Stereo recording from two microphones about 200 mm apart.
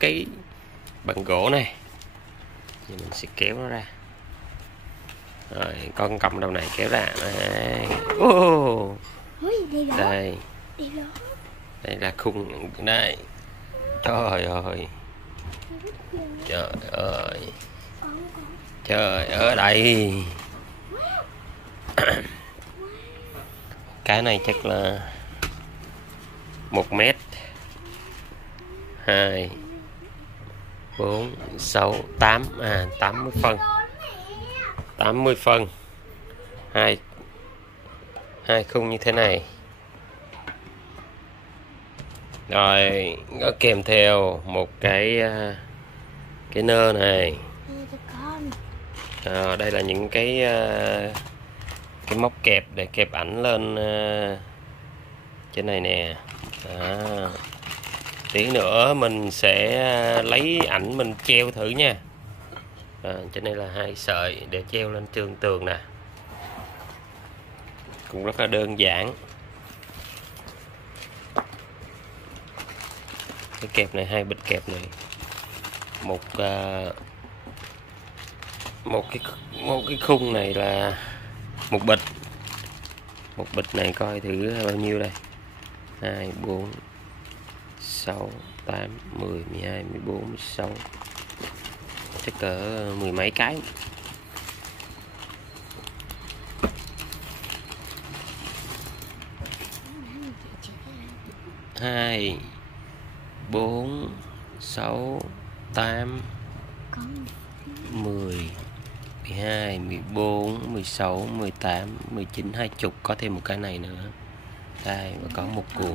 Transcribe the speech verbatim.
cái bằng gỗ này, thì mình sẽ kéo nó ra. Rồi con cong đầu này kéo ra. Đây. Oh. Đây. Đây là khung đây. Trời ơi. Trời ơi. Trời ở đây. Cái này chắc là một mét, hai, bốn, sáu, tám, à tám mươi phân, tám mươi phân, hai, hai khung như thế này. Rồi có kèm theo một cái cái nơ này. À, đây là những cái cái móc kẹp để kẹp ảnh lên trên này nè. À, tí nữa mình sẽ lấy ảnh mình treo thử nha. À, trên đây là hai sợi để treo lên tường tường nè, cũng rất là đơn giản. Cái kẹp này, hai bịch kẹp này, một uh, một cái một cái khung này là một bịch, một bịch này coi thử bao nhiêu đây. Hai, bốn, sáu, tám, mười, mười hai, mười bốn, mười sáu, chắc cỡ mười mấy cái. Hai, bốn, sáu, tám, mười, mười hai, mười bốn, mười sáu, mười tám, mười chín, hai chục, có thêm một cái này nữa. Đây, và có một cuộn.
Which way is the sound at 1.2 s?
40° right (ahead or behind).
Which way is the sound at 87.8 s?
5° left (ahead or behind).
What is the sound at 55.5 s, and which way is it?
Speech, 5° left (ahead or behind).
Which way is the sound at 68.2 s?
10° left (ahead or behind).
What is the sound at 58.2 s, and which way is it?
Speech, 5° left (ahead or behind).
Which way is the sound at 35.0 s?
45° right (ahead or behind).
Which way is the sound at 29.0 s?
10° left (ahead or behind).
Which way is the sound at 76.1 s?
5° left (ahead or behind).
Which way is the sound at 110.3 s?
25° right (ahead or behind).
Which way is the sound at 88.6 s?
5° left (ahead or behind).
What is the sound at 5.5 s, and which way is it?
Speech, 5° left (ahead or behind).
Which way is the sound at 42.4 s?
5° left (ahead or behind).